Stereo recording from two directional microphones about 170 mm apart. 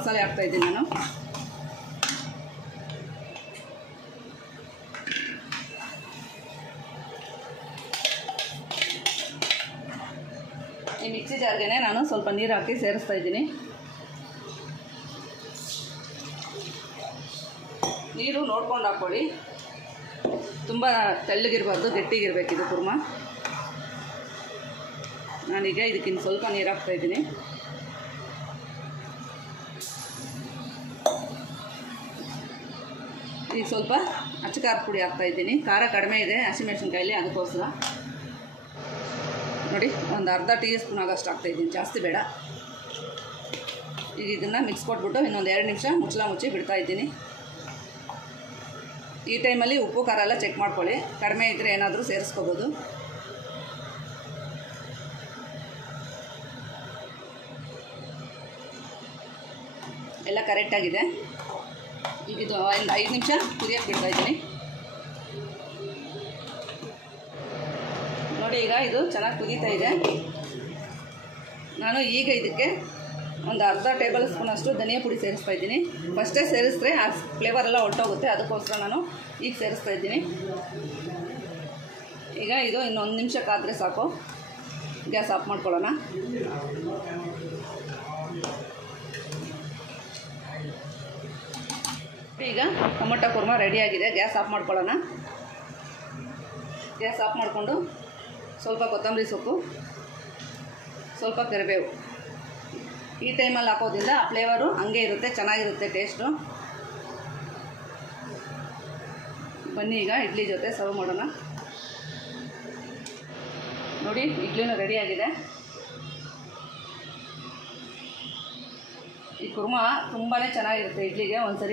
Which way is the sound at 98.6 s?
60° right (ahead or behind).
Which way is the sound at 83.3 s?
40° right (ahead or behind).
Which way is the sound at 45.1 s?
60° right (ahead or behind).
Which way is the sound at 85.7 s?
45° right (ahead or behind).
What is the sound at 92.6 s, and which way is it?
A woman's voice, 50° right (ahead or behind).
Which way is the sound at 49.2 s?
55° right (ahead or behind).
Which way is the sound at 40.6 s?
65° right (ahead or behind).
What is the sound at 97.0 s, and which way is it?
A man's voice, 60° right (ahead or behind).